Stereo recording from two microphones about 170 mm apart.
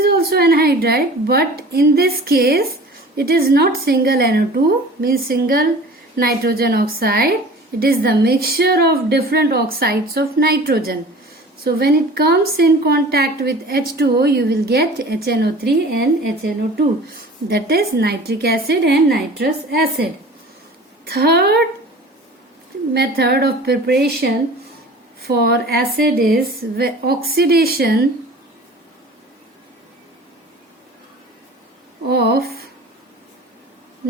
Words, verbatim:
is also anhydride, but in this case it is not single N O two, means single nitrogen oxide. It is the mixture of different oxides of nitrogen. So when it comes in contact with H two O, you will get H N O three and H N O two. That is nitric acid and nitrous acid. Third method of preparation for acid is oxidation of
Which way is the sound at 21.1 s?
65° right (ahead or behind).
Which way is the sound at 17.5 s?
65° right (ahead or behind).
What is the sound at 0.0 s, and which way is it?
A woman's voice, 65° right (ahead or behind).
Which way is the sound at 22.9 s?
70° right (ahead or behind).